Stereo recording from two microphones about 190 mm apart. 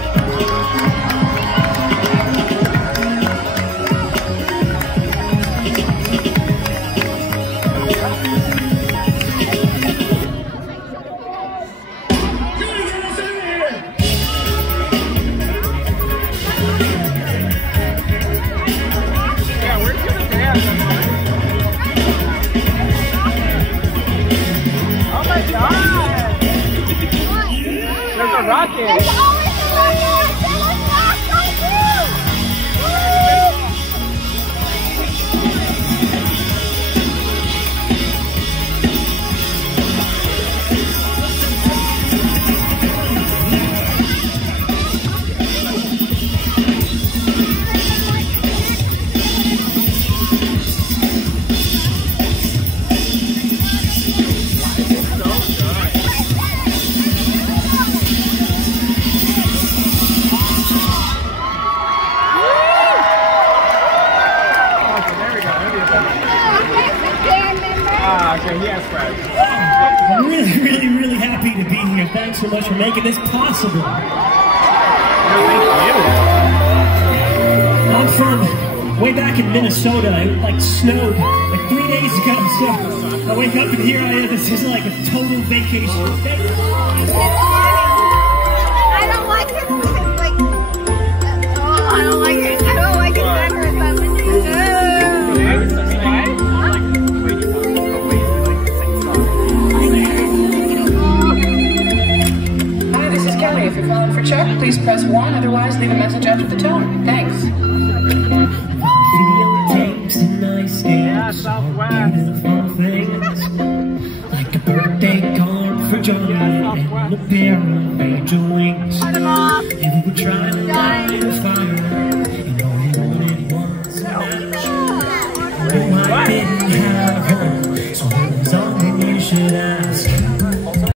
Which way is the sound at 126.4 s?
55° right (ahead or behind).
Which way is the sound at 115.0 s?
25° right (ahead or behind).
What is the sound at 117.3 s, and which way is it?
Speech, 30° right (ahead or behind).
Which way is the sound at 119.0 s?
5° right (ahead or behind).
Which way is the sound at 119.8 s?
25° right (ahead or behind).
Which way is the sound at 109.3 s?
25° right (ahead or behind).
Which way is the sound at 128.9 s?
30° right (ahead or behind).